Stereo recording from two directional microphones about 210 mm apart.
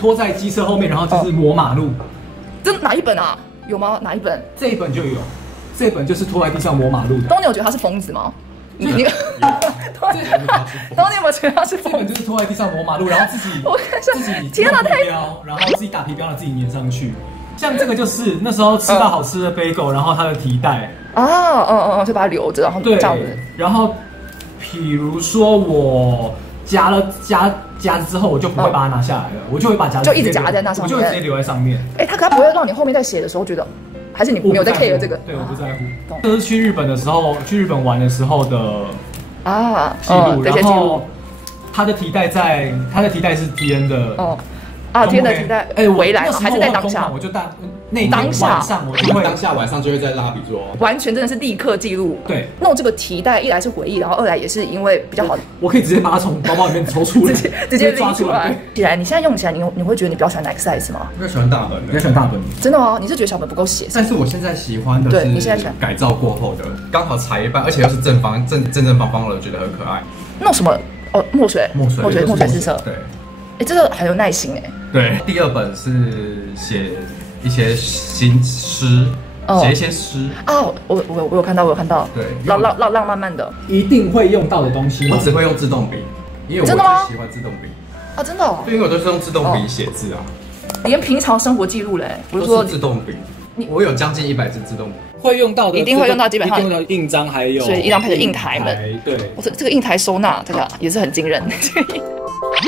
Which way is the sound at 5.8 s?
15° left (ahead or behind).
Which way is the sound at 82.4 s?
Centre (ahead or behind).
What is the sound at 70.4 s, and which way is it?
Speech, centre (ahead or behind).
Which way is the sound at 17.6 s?
5° right (ahead or behind).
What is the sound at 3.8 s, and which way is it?
Speech, 25° right (ahead or behind).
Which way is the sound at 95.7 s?
Centre (ahead or behind).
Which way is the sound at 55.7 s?
Centre (ahead or behind).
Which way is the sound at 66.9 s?
5° right (ahead or behind).